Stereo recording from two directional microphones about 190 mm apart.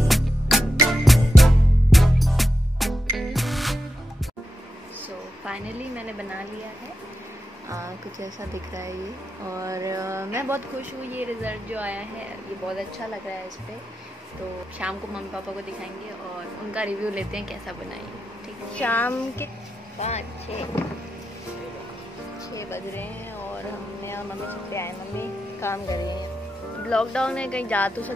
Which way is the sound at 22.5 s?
10° left (ahead or behind).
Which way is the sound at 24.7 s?
15° left (ahead or behind).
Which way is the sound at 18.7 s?
10° left (ahead or behind).